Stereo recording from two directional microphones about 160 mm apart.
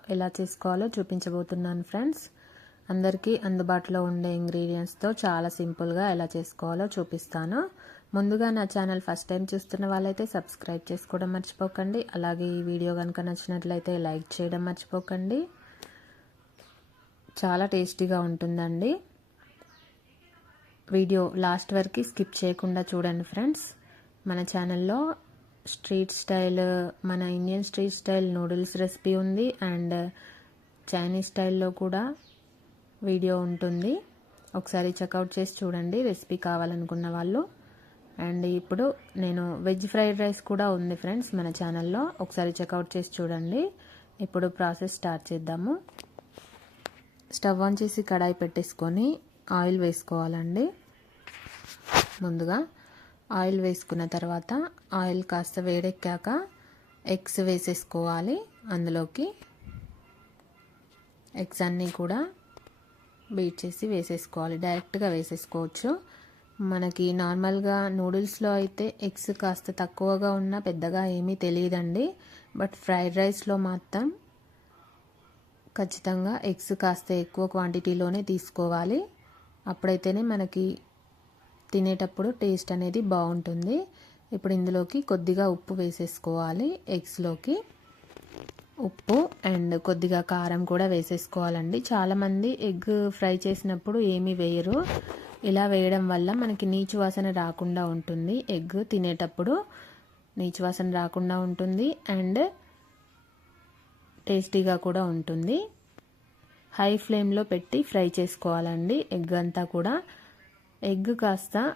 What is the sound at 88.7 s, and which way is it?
Speech, 20° left (ahead or behind).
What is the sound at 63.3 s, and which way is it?
Speech, 20° left (ahead or behind).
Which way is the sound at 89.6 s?
20° left (ahead or behind).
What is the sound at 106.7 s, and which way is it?
A woman's voice, 15° left (ahead or behind).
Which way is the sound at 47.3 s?
30° left (ahead or behind).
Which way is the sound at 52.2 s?
25° left (ahead or behind).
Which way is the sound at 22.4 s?
15° left (ahead or behind).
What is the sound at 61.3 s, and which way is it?
Speech, 20° left (ahead or behind).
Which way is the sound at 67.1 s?
25° left (ahead or behind).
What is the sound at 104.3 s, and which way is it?
A woman's voice, 15° left (ahead or behind).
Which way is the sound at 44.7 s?
15° left (ahead or behind).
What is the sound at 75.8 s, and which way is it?
Speech, 20° left (ahead or behind).